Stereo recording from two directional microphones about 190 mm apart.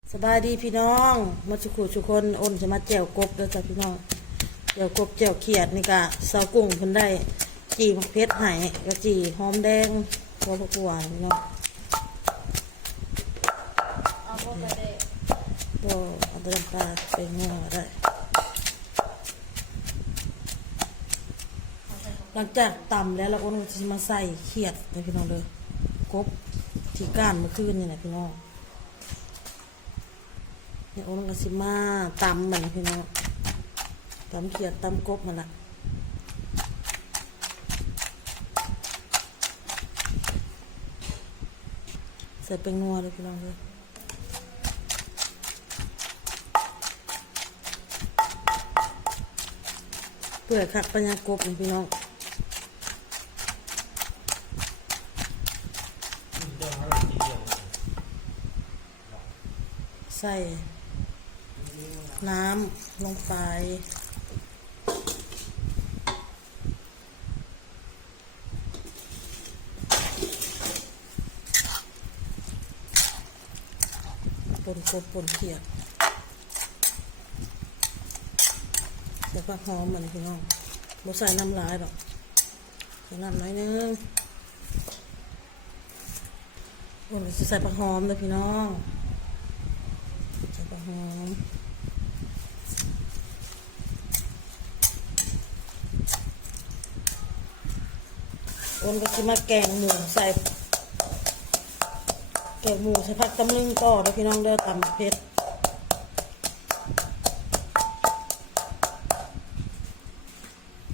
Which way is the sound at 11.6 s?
5° right (ahead or behind).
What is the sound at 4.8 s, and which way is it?
Speech, 40° left (ahead or behind).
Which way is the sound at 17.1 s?
10° right (ahead or behind).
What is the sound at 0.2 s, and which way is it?
A woman's voice, 45° left (ahead or behind).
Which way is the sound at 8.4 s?
40° left (ahead or behind).